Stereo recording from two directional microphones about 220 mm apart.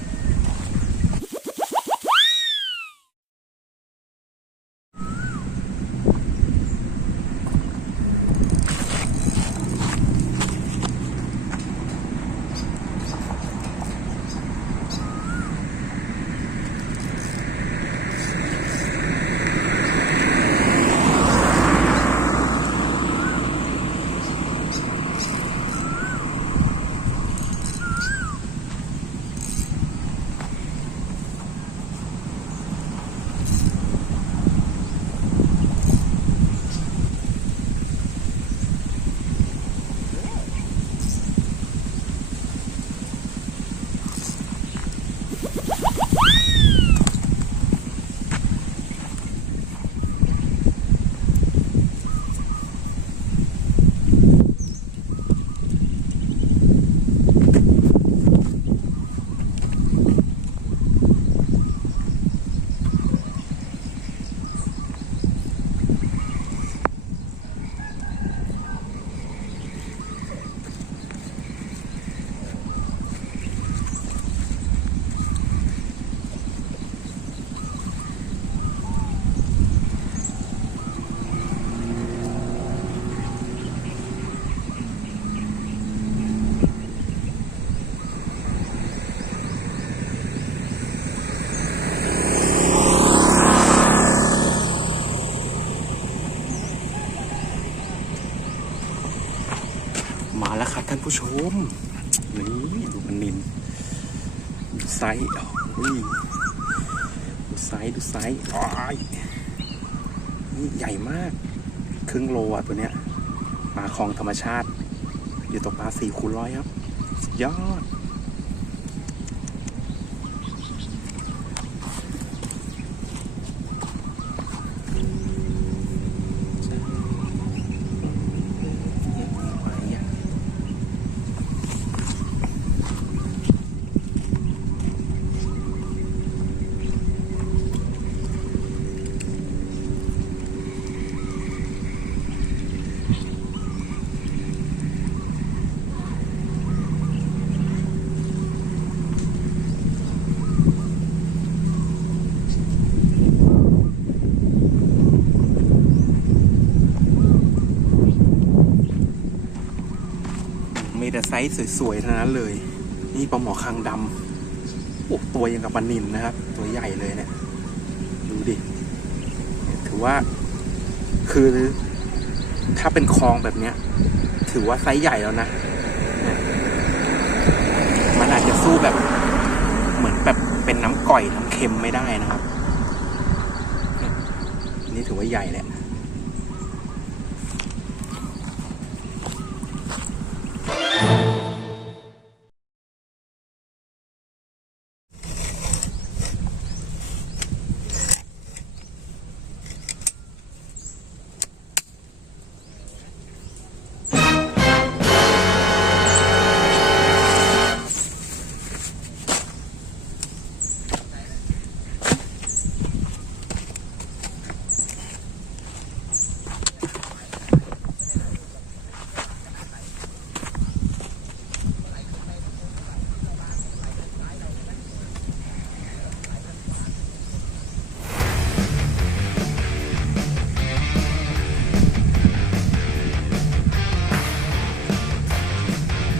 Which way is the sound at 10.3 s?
25° right (ahead or behind).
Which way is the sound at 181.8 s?
Centre (ahead or behind).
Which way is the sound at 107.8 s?
Centre (ahead or behind).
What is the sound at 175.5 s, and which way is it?
Vehicle, 50° right (ahead or behind).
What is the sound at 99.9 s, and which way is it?
Vehicle, centre (ahead or behind).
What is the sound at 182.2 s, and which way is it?
Vehicle, 20° left (ahead or behind).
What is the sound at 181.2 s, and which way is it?
Speech, 15° left (ahead or behind).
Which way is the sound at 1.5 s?
Centre (ahead or behind).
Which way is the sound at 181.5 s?
Centre (ahead or behind).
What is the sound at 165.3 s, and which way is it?
Speech, centre (ahead or behind).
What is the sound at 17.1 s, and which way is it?
Vehicle, 50° right (ahead or behind).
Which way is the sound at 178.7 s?
Centre (ahead or behind).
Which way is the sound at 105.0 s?
Centre (ahead or behind).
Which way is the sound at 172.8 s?
Centre (ahead or behind).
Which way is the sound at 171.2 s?
Centre (ahead or behind).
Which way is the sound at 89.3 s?
50° right (ahead or behind).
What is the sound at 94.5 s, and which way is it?
Vehicle, 20° left (ahead or behind).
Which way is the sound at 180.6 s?
Centre (ahead or behind).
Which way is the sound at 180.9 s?
15° left (ahead or behind).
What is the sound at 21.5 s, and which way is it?
Vehicle, centre (ahead or behind).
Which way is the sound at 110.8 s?
Centre (ahead or behind).